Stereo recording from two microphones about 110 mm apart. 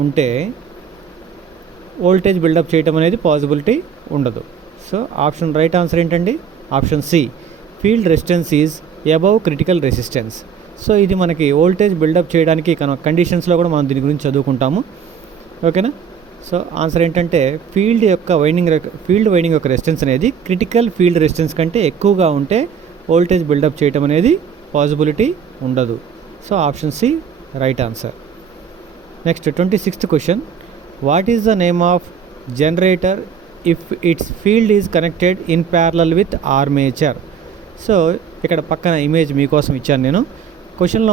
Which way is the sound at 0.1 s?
90° right.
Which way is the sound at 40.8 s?
90° right.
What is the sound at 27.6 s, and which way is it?
Speech, 75° right (ahead or behind).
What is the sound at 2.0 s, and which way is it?
Speech, 90° right.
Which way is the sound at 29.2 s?
90° right.